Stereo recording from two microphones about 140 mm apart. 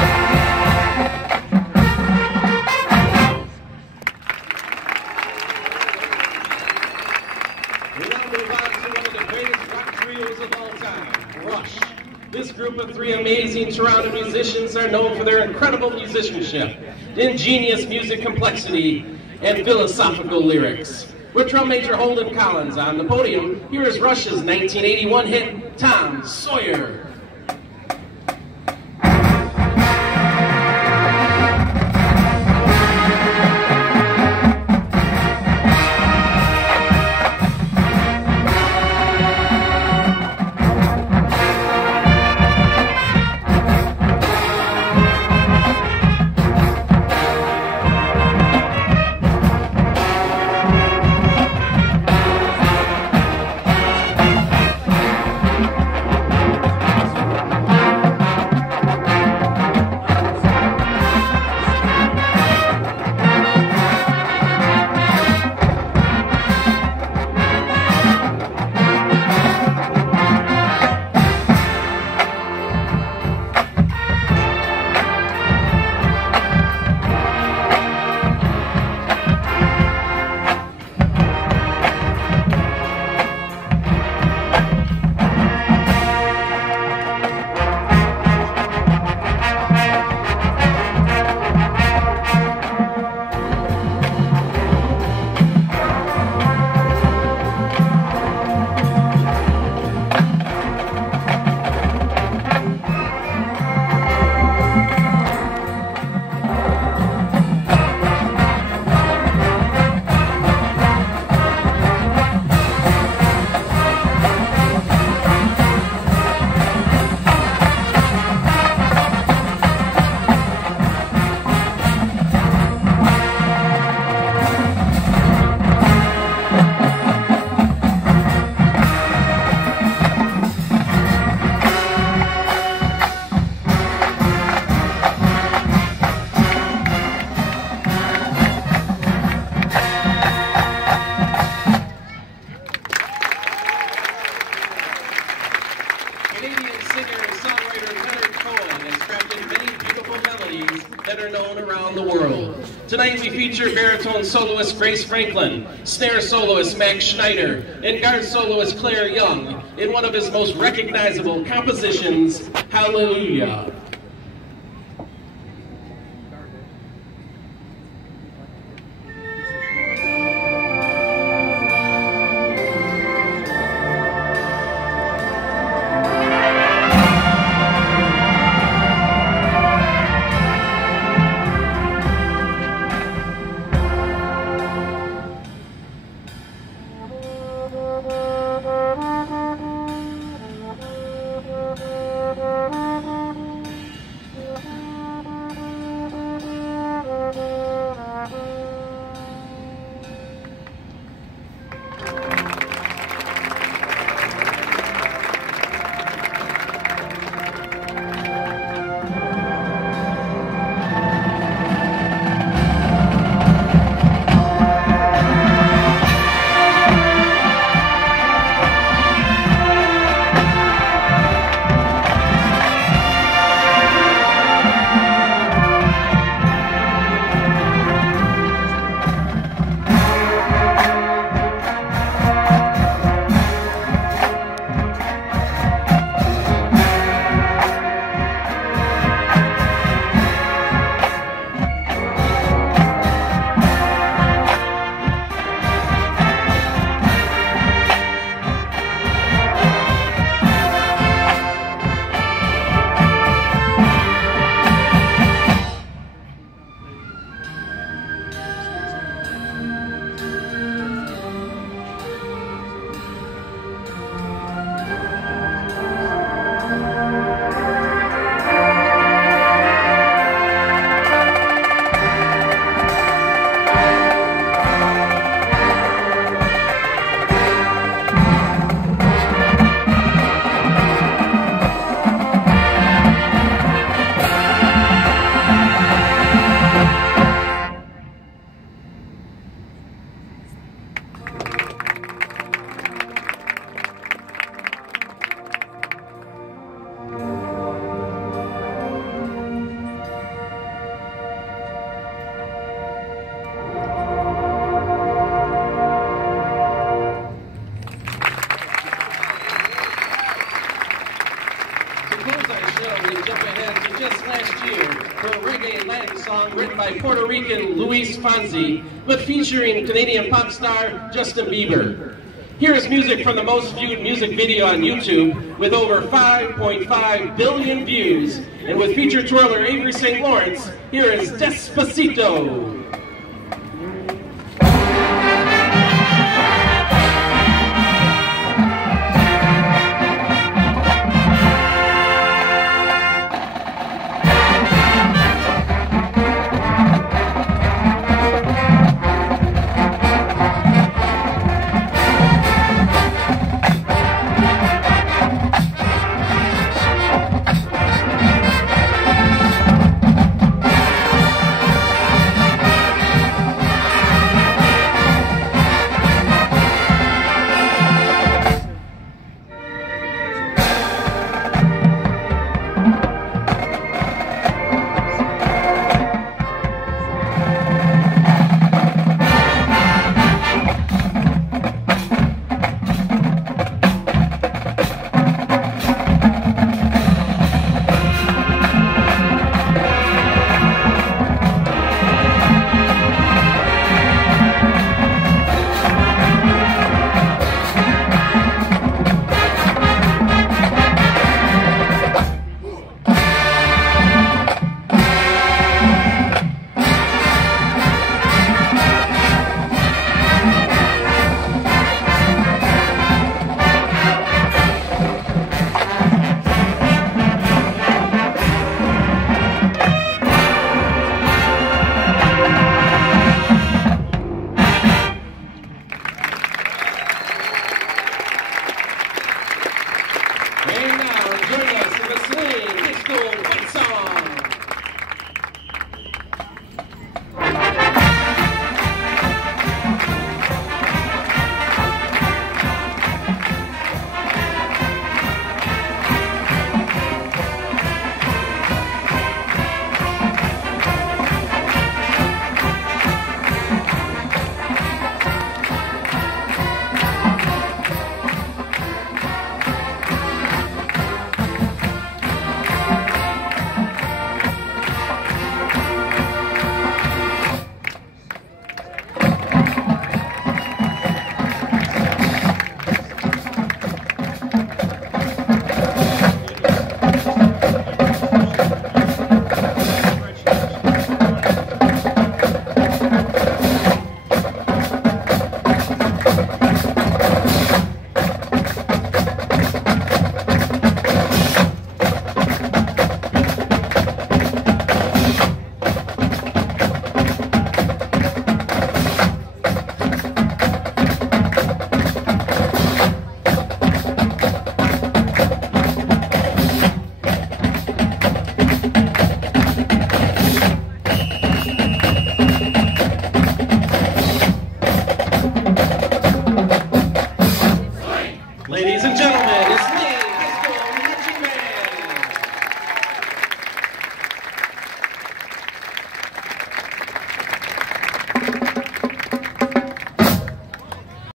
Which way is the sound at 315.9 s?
40° right (ahead or behind).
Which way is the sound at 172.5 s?
20° right (ahead or behind).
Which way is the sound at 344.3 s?
10° right (ahead or behind).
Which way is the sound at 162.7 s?
80° right.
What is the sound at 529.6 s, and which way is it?
Music, 5° left (ahead or behind).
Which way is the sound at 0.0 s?
10° left (ahead or behind).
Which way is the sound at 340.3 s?
10° right (ahead or behind).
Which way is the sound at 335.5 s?
5° left (ahead or behind).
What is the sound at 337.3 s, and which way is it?
Music, 10° right (ahead or behind).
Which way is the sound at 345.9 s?
10° left (ahead or behind).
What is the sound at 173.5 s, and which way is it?
Music, 10° left (ahead or behind).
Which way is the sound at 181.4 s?
15° right (ahead or behind).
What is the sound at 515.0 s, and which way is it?
Percussion, 50° left (ahead or behind).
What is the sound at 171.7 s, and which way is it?
Music, 10° left (ahead or behind).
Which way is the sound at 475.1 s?
5° left (ahead or behind).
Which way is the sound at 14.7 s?
40° right (ahead or behind).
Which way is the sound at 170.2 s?
10° left (ahead or behind).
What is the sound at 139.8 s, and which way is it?
Music, 10° left (ahead or behind).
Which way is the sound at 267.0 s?
20° left (ahead or behind).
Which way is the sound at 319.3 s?
40° right (ahead or behind).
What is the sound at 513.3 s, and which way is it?
Music, 60° left (ahead or behind).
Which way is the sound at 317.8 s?
40° right (ahead or behind).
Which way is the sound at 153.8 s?
90° right.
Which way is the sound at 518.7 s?
55° right (ahead or behind).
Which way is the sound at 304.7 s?
30° left (ahead or behind).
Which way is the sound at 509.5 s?
90° left.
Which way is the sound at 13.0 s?
40° right (ahead or behind).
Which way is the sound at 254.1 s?
Centre (ahead or behind).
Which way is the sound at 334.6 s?
20° left (ahead or behind).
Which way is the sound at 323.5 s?
45° right (ahead or behind).